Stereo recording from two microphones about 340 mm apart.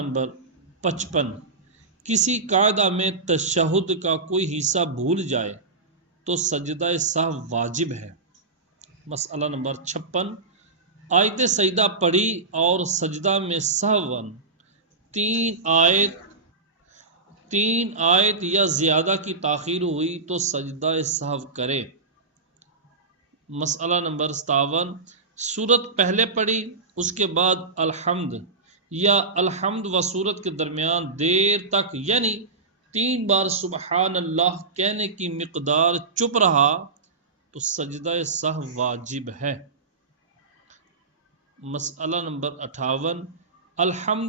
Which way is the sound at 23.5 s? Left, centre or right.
Right.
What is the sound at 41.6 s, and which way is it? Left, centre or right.
Speech, right.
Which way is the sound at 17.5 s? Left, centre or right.
Right.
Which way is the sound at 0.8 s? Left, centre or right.
Right.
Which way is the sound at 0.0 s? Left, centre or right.
Right.